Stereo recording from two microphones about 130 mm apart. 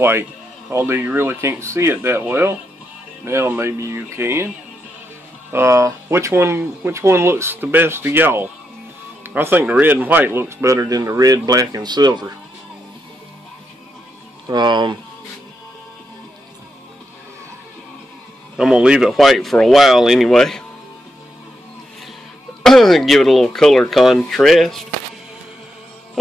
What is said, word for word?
white, although you really can't see it that well. Now maybe you can. Uh, which one which one looks the best to y'all? I think the red and white looks better than the red, black, and silver. Um, I'm going to leave it white for a while anyway. Give it a little color contrast.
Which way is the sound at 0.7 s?
20° right (ahead or behind).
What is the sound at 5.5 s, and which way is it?
Speech, 20° right (ahead or behind).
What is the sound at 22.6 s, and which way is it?
Speech, 5° left (ahead or behind).